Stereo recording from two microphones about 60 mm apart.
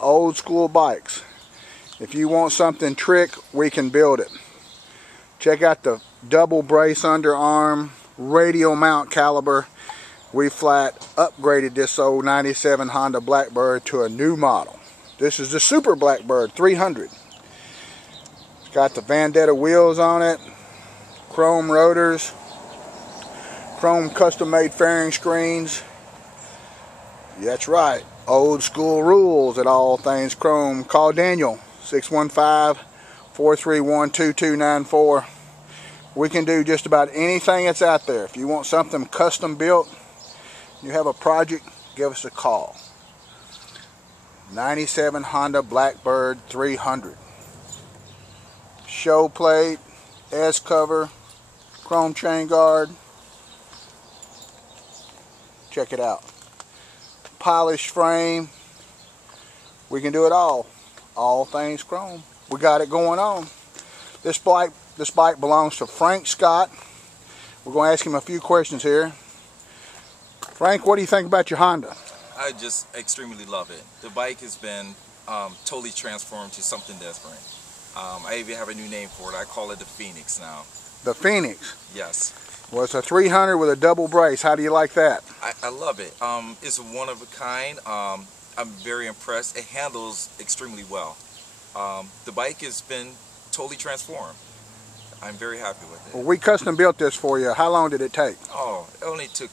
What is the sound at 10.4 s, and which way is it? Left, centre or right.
Speech, left.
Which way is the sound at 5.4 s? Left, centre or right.
Centre.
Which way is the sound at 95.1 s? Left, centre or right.
Centre.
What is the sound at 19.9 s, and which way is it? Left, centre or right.
Speech, centre.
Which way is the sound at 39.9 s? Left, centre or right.
Centre.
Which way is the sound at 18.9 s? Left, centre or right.
Centre.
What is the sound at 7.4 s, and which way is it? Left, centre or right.
Speech, centre.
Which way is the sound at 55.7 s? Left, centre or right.
Centre.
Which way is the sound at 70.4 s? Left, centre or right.
Centre.